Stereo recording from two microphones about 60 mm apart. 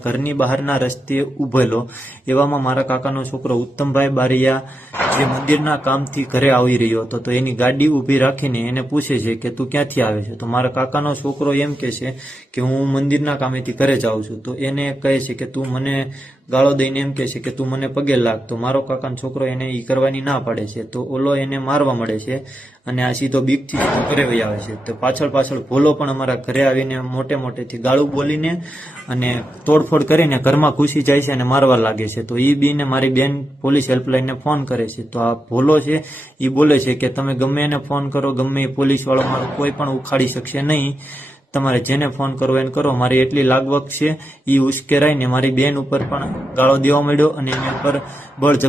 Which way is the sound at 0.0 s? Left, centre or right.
Left.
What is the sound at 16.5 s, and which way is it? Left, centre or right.
A man's voice, left.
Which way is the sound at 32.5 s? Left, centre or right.
Left.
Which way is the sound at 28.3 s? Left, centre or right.
Left.